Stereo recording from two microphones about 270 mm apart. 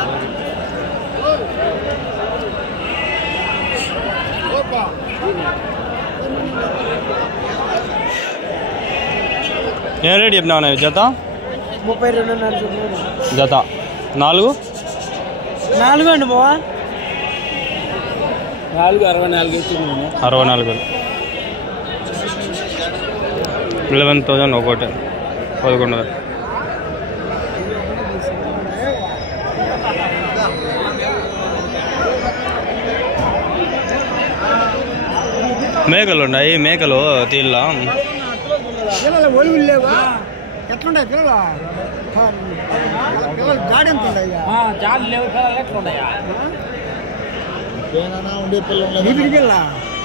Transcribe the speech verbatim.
ఏ rate చెప్పినావు జత? ముప్పై రెండున్నర జత. నాలుగు నాలుగు అండి బావా. నాలుగు అరవై నాలుగు అరవై నాలుగు లెవెన్ థౌజండ్ ఒకటి పదకొండు వేలు. మేకలు ఉన్నాయి, మేకలు తీళ్ళ ఎట్లుంటాయి పిల్లలు? పిల్లలు జాడి ఎంత ఉంటాయి? ఉండే పిల్లలు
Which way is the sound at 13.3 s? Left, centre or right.
Centre.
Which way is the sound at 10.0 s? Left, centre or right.
Centre.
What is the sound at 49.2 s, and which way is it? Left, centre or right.
A man's voice, right.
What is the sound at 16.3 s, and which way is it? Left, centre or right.
Speech, right.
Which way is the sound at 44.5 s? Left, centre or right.
Centre.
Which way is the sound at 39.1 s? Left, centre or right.
Right.